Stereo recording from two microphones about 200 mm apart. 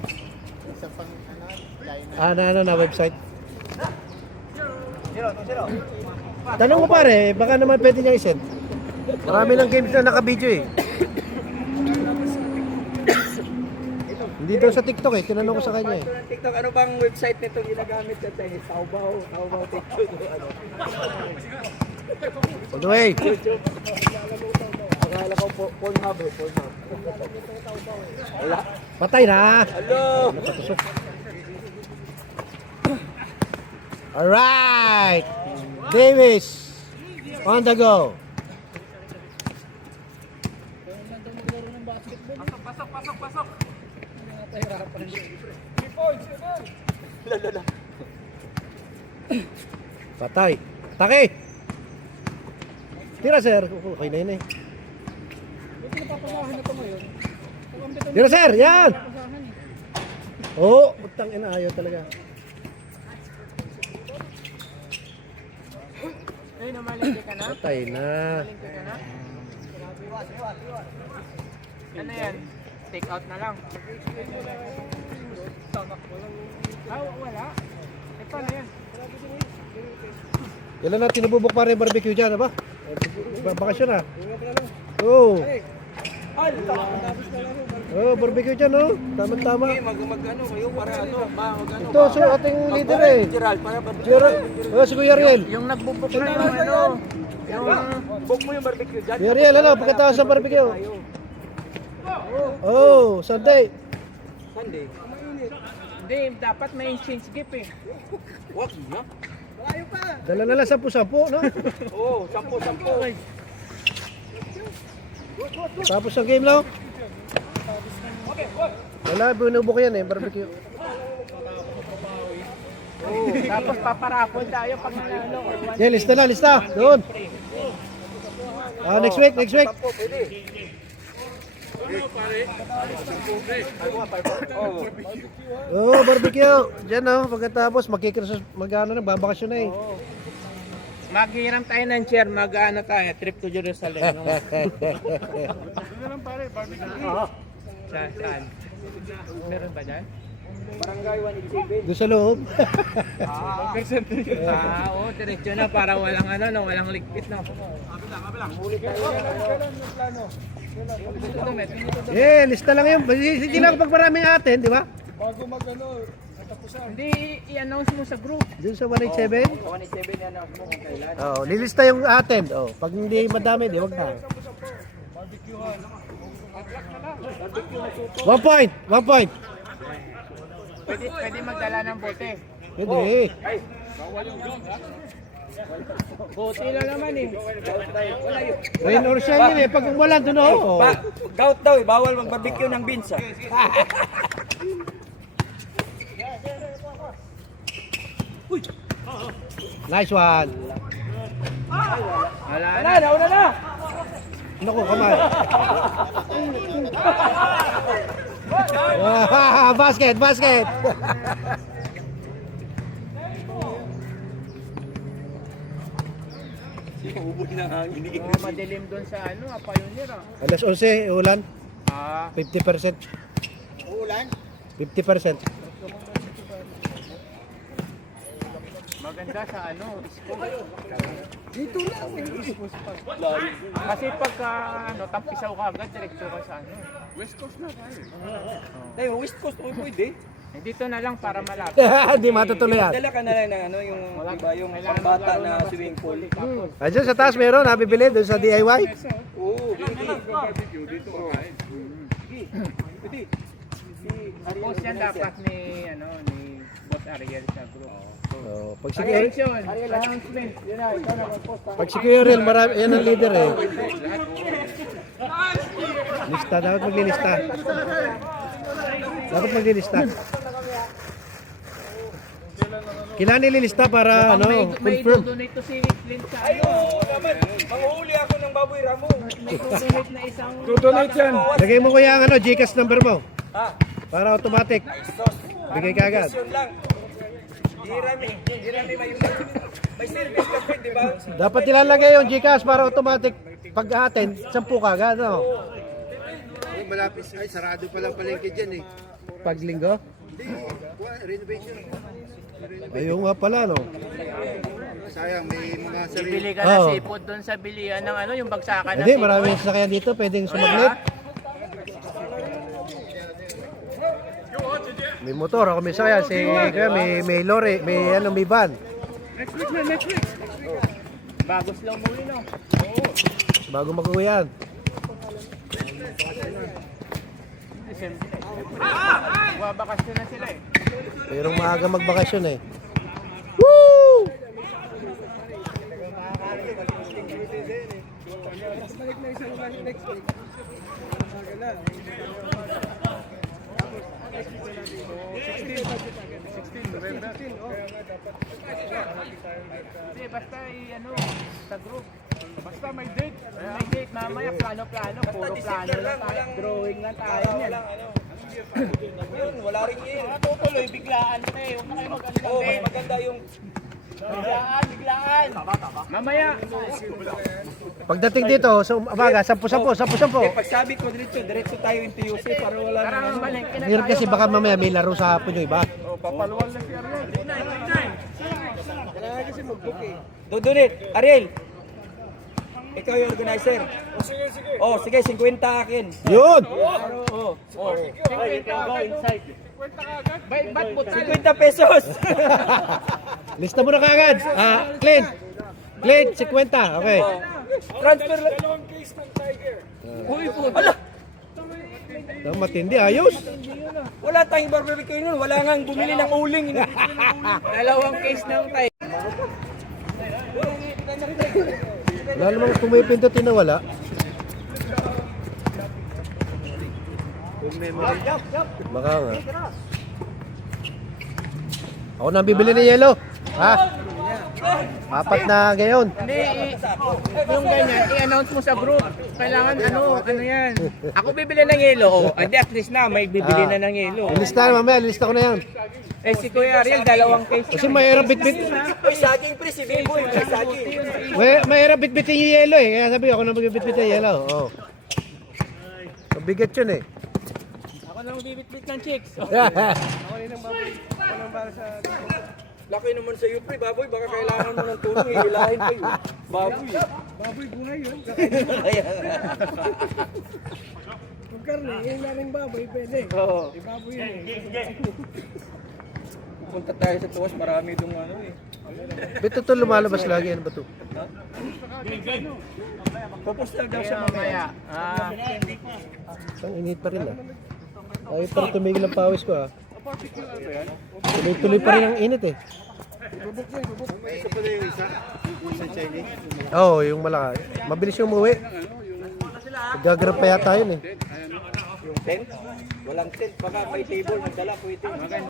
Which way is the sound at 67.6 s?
45° right (ahead or behind).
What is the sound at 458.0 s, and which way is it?
Speech, 35° left (ahead or behind).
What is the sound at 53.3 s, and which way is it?
Speech, 40° right (ahead or behind).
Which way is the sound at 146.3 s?
5° left (ahead or behind).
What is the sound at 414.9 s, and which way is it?
Basketball bounce, 55° left (ahead or behind).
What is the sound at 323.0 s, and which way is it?
Speech, 45° right (ahead or behind).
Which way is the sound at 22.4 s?
25° left (ahead or behind).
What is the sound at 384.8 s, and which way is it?
A man's voice, 35° left (ahead or behind).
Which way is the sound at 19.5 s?
45° left (ahead or behind).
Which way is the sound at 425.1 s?
15° right (ahead or behind).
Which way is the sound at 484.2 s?
50° right (ahead or behind).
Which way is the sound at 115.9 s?
35° left (ahead or behind).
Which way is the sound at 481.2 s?
30° right (ahead or behind).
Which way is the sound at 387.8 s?
10° left (ahead or behind).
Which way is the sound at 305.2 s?
55° right (ahead or behind).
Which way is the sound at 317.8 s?
10° left (ahead or behind).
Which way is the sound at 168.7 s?
45° left (ahead or behind).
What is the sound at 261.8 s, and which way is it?
Speech, 30° left (ahead or behind).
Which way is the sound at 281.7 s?
45° left (ahead or behind).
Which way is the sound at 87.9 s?
40° left (ahead or behind).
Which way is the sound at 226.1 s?
5° left (ahead or behind).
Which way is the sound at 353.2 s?
5° right (ahead or behind).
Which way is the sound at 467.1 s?
55° left (ahead or behind).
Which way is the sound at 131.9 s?
55° right (ahead or behind).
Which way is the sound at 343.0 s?
50° right (ahead or behind).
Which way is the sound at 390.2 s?
50° left (ahead or behind).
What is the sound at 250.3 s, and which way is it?
Speech, 55° left (ahead or behind).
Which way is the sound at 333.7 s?
30° left (ahead or behind).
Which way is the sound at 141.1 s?
55° left (ahead or behind).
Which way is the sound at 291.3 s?
30° right (ahead or behind).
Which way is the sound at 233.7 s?
5° right (ahead or behind).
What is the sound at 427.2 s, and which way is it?
Speech, 20° right (ahead or behind).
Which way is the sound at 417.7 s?
60° right (ahead or behind).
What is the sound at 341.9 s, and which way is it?
Speech, 55° right (ahead or behind).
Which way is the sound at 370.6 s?
50° left (ahead or behind).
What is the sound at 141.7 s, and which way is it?
Speech, 55° left (ahead or behind).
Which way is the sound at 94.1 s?
35° right (ahead or behind).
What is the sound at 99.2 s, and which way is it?
Speech, 30° right (ahead or behind).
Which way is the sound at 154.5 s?
55° left (ahead or behind).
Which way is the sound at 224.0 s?
30° right (ahead or behind).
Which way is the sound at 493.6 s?
60° right (ahead or behind).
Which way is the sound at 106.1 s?
55° left (ahead or behind).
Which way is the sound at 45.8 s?
15° left (ahead or behind).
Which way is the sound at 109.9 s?
55° left (ahead or behind).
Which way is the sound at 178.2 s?
40° right (ahead or behind).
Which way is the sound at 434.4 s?
20° left (ahead or behind).